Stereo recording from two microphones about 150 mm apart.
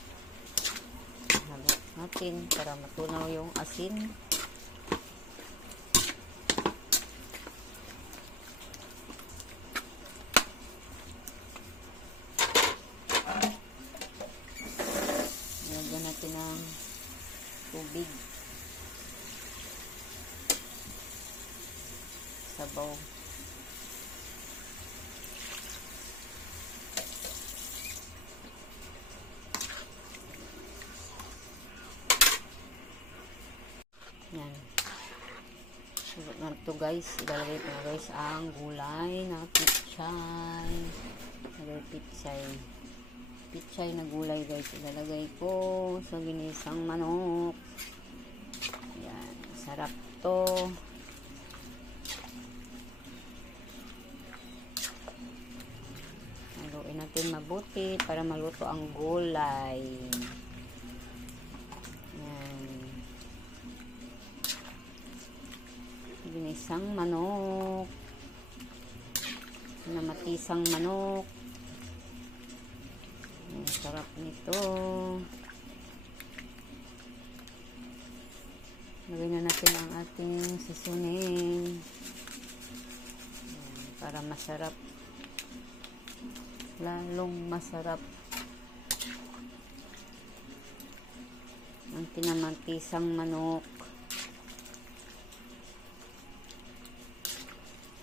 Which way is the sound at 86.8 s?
25° left (ahead or behind).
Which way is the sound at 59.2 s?
5° left (ahead or behind).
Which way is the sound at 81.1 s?
15° left (ahead or behind).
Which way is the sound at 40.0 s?
30° left (ahead or behind).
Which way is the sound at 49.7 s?
Centre (ahead or behind).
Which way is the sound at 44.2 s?
20° left (ahead or behind).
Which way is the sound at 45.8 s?
15° left (ahead or behind).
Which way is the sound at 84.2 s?
Centre (ahead or behind).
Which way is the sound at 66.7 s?
5° left (ahead or behind).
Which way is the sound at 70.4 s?
5° left (ahead or behind).